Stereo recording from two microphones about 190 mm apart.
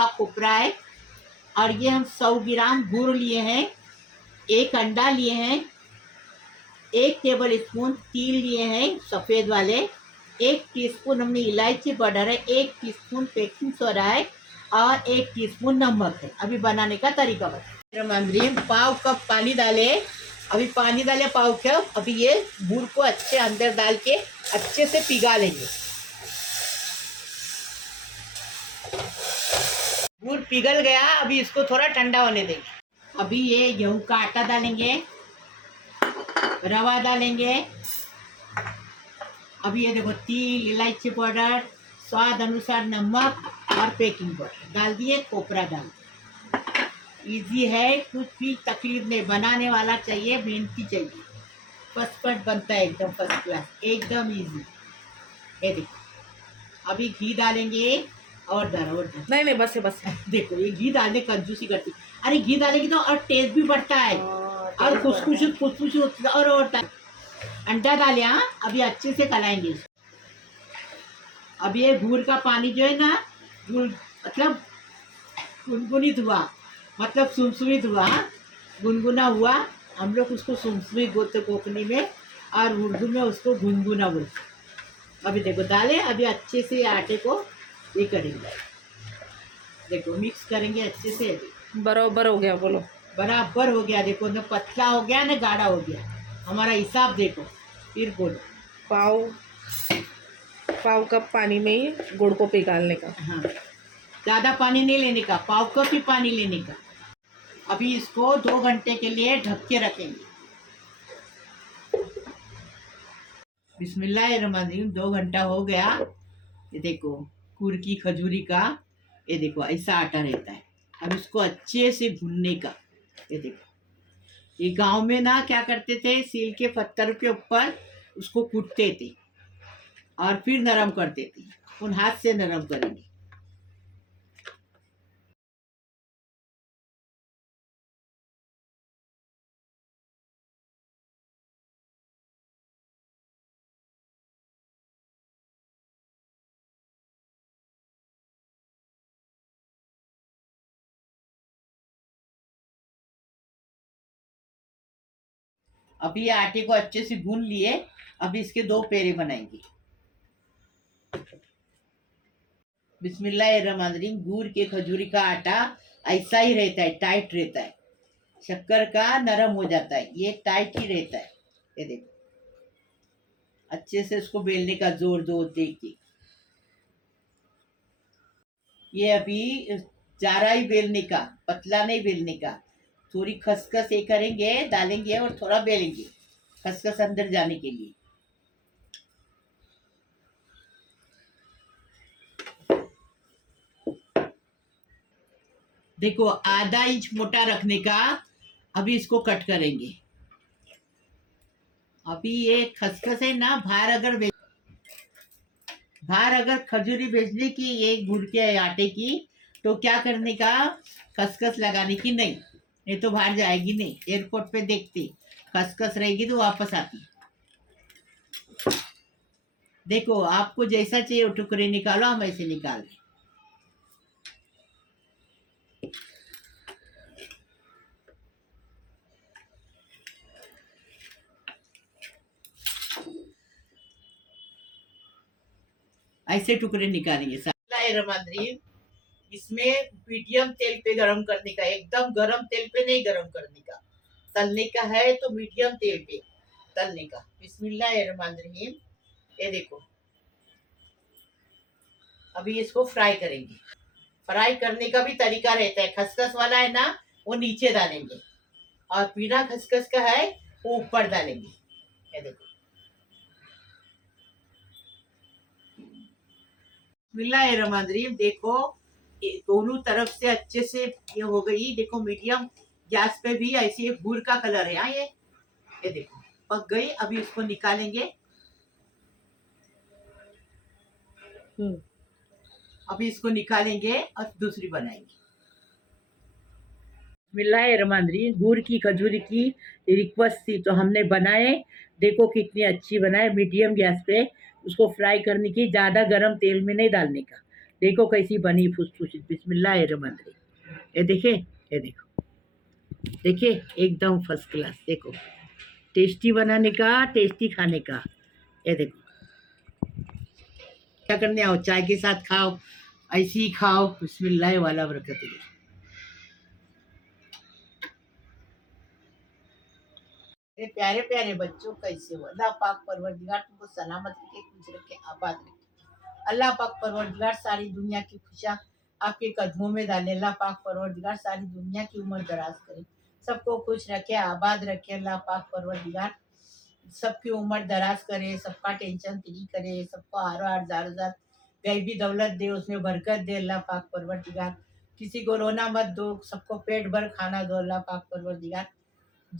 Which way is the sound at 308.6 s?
10° left (ahead or behind).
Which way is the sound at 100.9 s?
50° right (ahead or behind).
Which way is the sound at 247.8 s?
10° left (ahead or behind).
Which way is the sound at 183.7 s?
45° left (ahead or behind).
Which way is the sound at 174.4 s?
50° left (ahead or behind).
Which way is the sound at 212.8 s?
40° left (ahead or behind).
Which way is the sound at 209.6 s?
35° left (ahead or behind).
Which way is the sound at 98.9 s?
55° right (ahead or behind).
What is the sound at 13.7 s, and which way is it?
Speech, 25° left (ahead or behind).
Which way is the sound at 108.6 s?
35° left (ahead or behind).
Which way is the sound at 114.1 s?
35° left (ahead or behind).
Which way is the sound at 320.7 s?
5° left (ahead or behind).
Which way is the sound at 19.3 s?
30° left (ahead or behind).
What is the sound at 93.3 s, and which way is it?
Speech, 30° left (ahead or behind).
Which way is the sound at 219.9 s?
40° left (ahead or behind).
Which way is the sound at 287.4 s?
10° left (ahead or behind).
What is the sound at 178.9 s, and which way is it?
Speech, 45° left (ahead or behind).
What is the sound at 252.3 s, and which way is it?
A woman's voice, 10° left (ahead or behind).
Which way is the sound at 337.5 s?
5° left (ahead or behind).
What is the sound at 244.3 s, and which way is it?
A woman's voice, 10° left (ahead or behind).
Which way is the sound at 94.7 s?
30° left (ahead or behind).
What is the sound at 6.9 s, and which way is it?
Speech, 25° left (ahead or behind).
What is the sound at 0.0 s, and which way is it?
Speech, 25° left (ahead or behind).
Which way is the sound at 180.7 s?
45° left (ahead or behind).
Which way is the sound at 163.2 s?
45° left (ahead or behind).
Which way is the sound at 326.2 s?
Centre (ahead or behind).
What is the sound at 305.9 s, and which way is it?
Speech, 25° left (ahead or behind).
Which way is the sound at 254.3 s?
5° left (ahead or behind).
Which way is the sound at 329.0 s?
Centre (ahead or behind).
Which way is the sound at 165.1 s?
45° left (ahead or behind).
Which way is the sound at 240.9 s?
10° left (ahead or behind).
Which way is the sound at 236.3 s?
35° left (ahead or behind).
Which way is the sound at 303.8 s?
25° left (ahead or behind).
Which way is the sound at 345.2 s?
Centre (ahead or behind).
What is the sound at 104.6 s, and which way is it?
Speech, 35° left (ahead or behind).